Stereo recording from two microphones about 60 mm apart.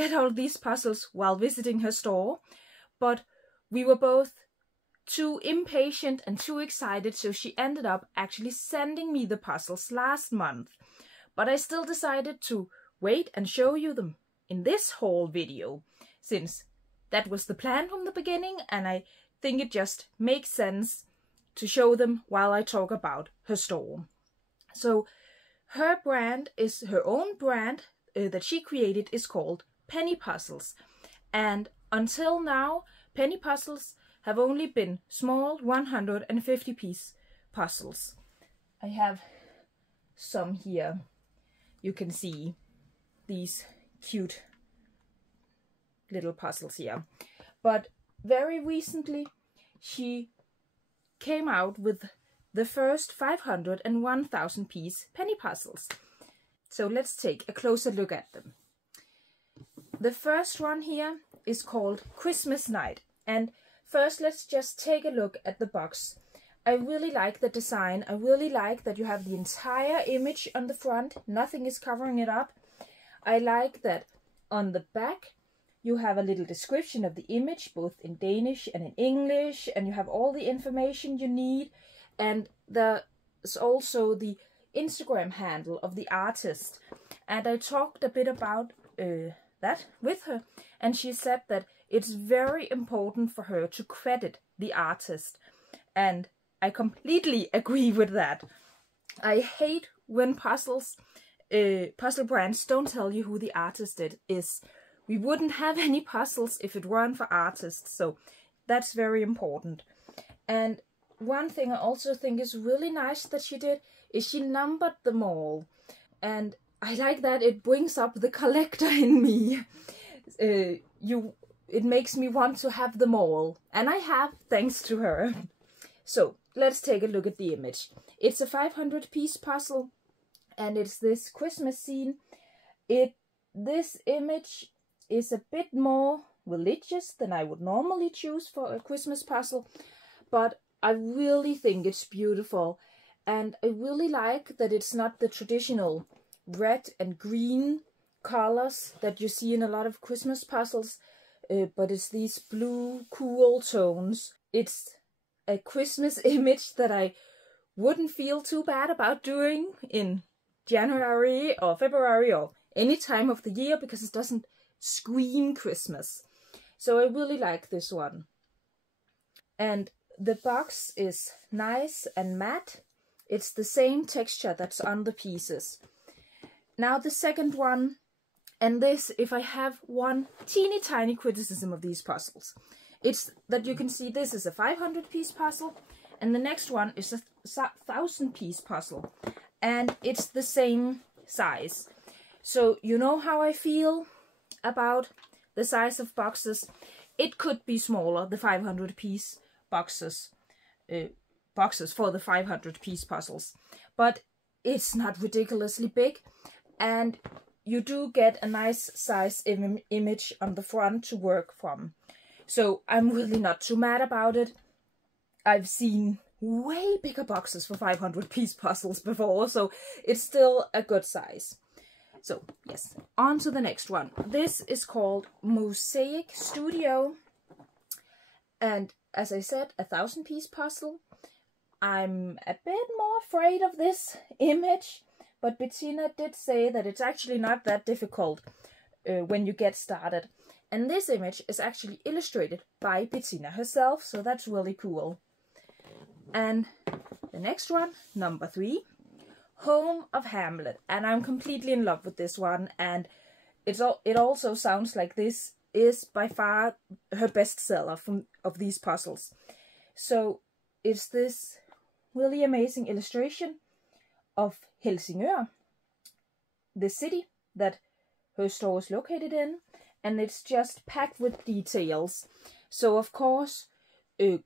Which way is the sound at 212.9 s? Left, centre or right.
Right.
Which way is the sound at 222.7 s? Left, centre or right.
Right.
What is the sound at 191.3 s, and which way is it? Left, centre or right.
Speech, right.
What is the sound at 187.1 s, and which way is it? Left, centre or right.
Speech, centre.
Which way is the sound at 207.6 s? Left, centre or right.
Right.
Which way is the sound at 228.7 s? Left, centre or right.
Right.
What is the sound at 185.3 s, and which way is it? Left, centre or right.
Speech, right.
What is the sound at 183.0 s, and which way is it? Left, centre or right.
Speech, right.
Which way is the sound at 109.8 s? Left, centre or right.
Right.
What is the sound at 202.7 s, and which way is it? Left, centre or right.
Speech, centre.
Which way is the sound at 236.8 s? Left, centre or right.
Right.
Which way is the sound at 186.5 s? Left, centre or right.
Right.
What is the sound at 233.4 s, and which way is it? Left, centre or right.
A woman's voice, right.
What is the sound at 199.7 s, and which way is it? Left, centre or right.
Speech, centre.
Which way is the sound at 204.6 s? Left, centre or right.
Right.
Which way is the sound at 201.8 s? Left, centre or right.
Right.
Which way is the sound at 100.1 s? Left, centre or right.
Right.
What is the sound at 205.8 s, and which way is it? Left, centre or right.
Speech, right.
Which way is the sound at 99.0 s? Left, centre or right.
Right.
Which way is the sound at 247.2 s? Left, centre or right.
Right.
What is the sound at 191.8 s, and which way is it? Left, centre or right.
Speech, right.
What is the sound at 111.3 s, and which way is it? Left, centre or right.
Speech, right.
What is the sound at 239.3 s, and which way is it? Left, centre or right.
Speech, right.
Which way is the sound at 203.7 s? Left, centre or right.
Right.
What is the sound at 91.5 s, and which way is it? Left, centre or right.
A woman's voice, right.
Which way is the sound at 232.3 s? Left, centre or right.
Right.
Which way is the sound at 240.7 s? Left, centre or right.
Right.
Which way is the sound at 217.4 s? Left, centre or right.
Right.